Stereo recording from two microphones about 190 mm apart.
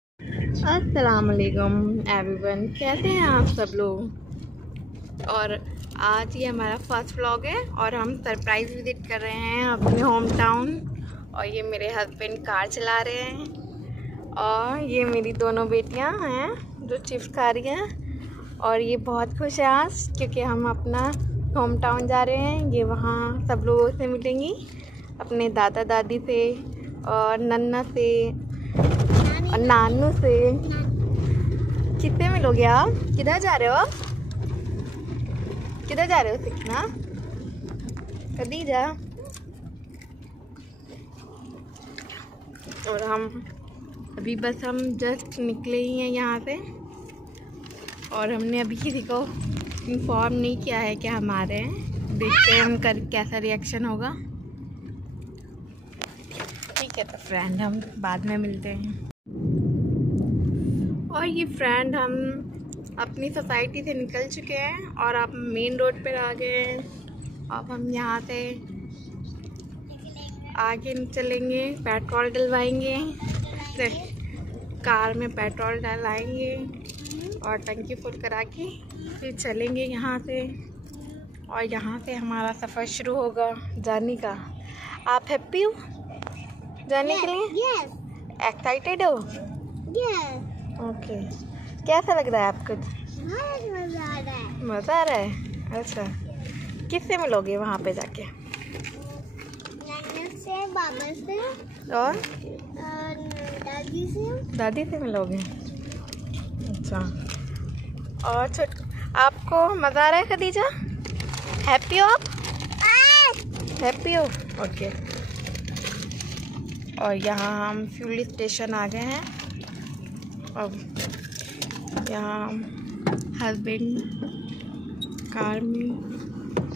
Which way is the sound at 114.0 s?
10° left (ahead or behind).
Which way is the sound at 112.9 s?
55° left (ahead or behind).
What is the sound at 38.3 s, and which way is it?
A woman's voice, centre (ahead or behind).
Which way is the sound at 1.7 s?
5° right (ahead or behind).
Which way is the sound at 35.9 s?
Centre (ahead or behind).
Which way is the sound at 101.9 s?
10° right (ahead or behind).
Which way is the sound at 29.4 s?
20° left (ahead or behind).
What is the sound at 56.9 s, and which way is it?
Speech, 25° right (ahead or behind).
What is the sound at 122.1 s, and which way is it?
A woman's voice, 5° right (ahead or behind).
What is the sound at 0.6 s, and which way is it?
A woman's voice, 20° right (ahead or behind).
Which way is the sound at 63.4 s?
10° right (ahead or behind).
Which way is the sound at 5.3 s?
Centre (ahead or behind).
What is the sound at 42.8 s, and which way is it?
Speech, 20° right (ahead or behind).